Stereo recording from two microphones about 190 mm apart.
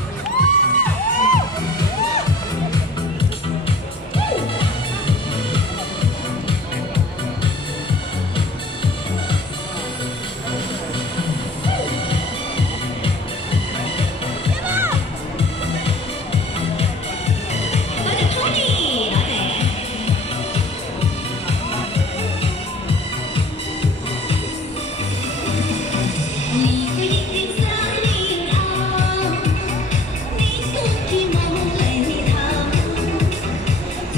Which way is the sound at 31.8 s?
40° left (ahead or behind).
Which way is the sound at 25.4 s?
35° left (ahead or behind).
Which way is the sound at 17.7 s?
35° left (ahead or behind).